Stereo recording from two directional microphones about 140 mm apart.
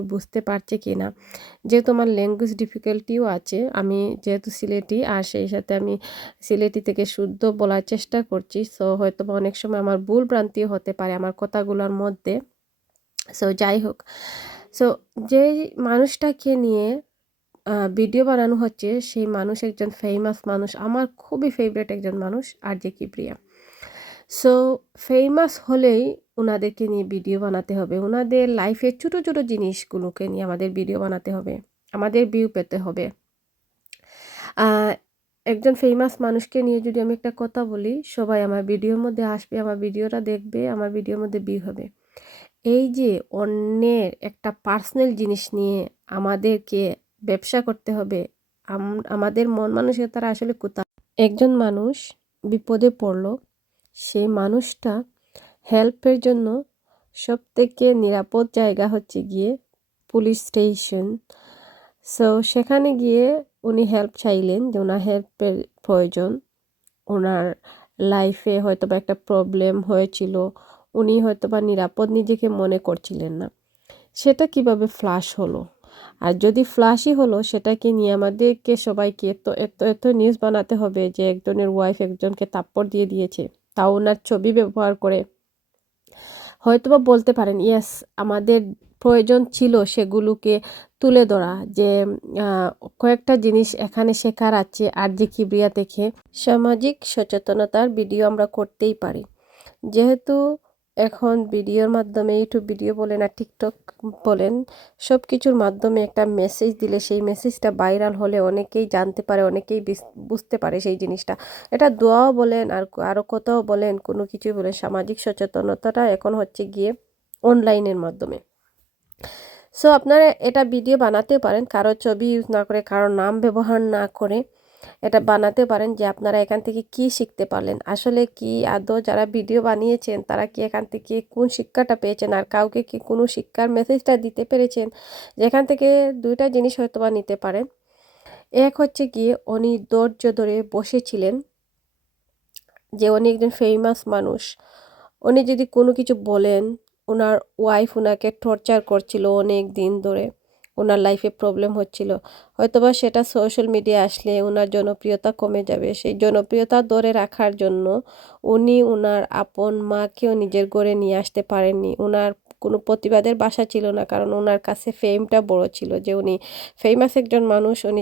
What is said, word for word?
বুঝতে পারছে কি না। যেহেতু আমার ল্যাঙ্গুয়েজ ডিফিকাল্টিও আছে, আমি যেহেতু সিলেটি আর সেই সাথে আমি সিলেটি থেকে শুদ্ধ বলার চেষ্টা করছি, সো হয়তো অনেক সময় আমার ভুল ভ্রান্তিও হতে পারে আমার কথাগুলোর মধ্যে। সো যাই হোক, সো যে মানুষটাকে নিয়ে ভিডিও বানানো হচ্ছে সেই মানুষ একজন ফেমাস মানুষ, আমার খুবই ফেভারিট একজন মানুষ আরজে কিবরিয়া। সো ফেমাস হলেই ওনাদেরকে নিয়ে ভিডিও বানাতে হবে, ওনাদের লাইফের ছোটো ছোটো জিনিসগুলোকে নিয়ে আমাদের ভিডিও বানাতে হবে, আমাদের ভিউ পেতে হবে। একজন ফেমাস মানুষকে নিয়ে যদি আমি একটা কথা বলি, সবাই আমার ভিডিওর মধ্যে আসবে, আমার ভিডিওটা দেখবে, আমার ভিডিওর মধ্যে ভিউ হবে। এই যে অন্যের একটা পার্সোনাল জিনিস নিয়ে আমাদেরকে ব্যবসা করতে হবে, আমাদের মন মানসিকতারা আসলে কোথায়। একজন মানুষ বিপদে পড়লো, সেই মানুষটা হেল্পের জন্য সব থেকে নিরাপদ জায়গা হচ্ছে গিয়ে পুলিশ স্টেশন। সো সেখানে গিয়ে উনি হেল্প চাইলেন, যে ওনার হেল্পের প্রয়োজন, ওনার লাইফে হয়তো বা একটা প্রবলেম হয়েছিল, উনি হয়তো বা নিরাপদ নিজেকে মনে করছিলেন না। সেটা কিভাবে ফ্লাশ হলো, আর যদি ফ্লাশই হলো সেটাকে নিয়ে আমাদেরকে সবাইকে এত এত এত নিউজ বানাতে হবে যে একজনের ওয়াইফ একজনকে থাপ্পড় দিয়ে দিয়েছে, তাও ওনার ছবি ব্যবহার করে। হয়তোবা বলতে পারেন ইয়েস, আমাদের প্রয়োজন ছিল সেগুলোকে তুলে ধরা, যে কয়েকটা জিনিস এখানে শেখার আছে আরজে কিবরিয়া থেকে। সামাজিক সচেতনতার ভিডিও আমরা করতেই পারি, যেহেতু এখন ভিডিওর মাধ্যমে ইউটিউব ভিডিও বলেন আর টিকটক বলেন, সব কিছুর মাধ্যমে একটা মেসেজ দিলে সেই মেসেজটা ভাইরাল হলে অনেকেই জানতে পারে, অনেকেই বুঝতে পারে সেই জিনিসটা। এটা দোয়াও বলেন আর আরও কথাও বলেন, কোনো কিছুই বলেন, সামাজিক সচেতনতাটা এখন হচ্ছে গিয়ে অনলাইনের মাধ্যমে। সো আপনারা এটা ভিডিও বানাতে পারেন, কারো ছবি ইউজ না করে, কারো নাম ব্যবহার না করে এটা বানাতে পারেন, যে আপনারা এখান থেকে কি শিখতে পারলেন, আসলে কি আদৌ যারা ভিডিও বানিয়েছেন তারা কি এখান থেকে কোন শিক্ষাটা পেয়েছেন, আর কাউকে কি কোনো শিক্ষার মেসেজটা দিতে পেরেছেন। যেখান থেকে দুইটা জিনিস হয়তো বা নিতে পারেন। এক হচ্ছে গিয়ে উনি ধৈর্য ধরে বসেছিলেন, যে উনি একজন ফেমাস মানুষ, উনি যদি কোনো কিছু বলেন, ওনার ওয়াইফ ওনাকে টর্চার করছিল অনেক দিন ধরে, ওনার লাইফে প্রবলেম হচ্ছিল, হয়তোবা সেটা সোশ্যাল মিডিয়া আসলে ওনার জনপ্রিয়তা কমে যাবে। সেই জনপ্রিয়তা ধরে রাখার জন্য উনি ওনার আপন মাকেও নিজের ঘরে নিয়ে আসতে পারেননি, ওনার কোনো প্রতিবাদের ভাষা ছিল না, কারণ ওনার কাছে ফেমটা বড় ছিল, যে উনি ফেমাস একজন মানুষ, উনি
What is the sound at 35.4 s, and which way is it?
Speech, 20° right (ahead or behind).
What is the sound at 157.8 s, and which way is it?
Speech, 35° right (ahead or behind).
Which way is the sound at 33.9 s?
25° right (ahead or behind).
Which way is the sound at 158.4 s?
45° right (ahead or behind).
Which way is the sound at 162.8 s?
45° right (ahead or behind).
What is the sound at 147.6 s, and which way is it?
Speech, 35° right (ahead or behind).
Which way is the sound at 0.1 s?
30° right (ahead or behind).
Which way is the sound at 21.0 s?
25° right (ahead or behind).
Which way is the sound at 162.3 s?
30° right (ahead or behind).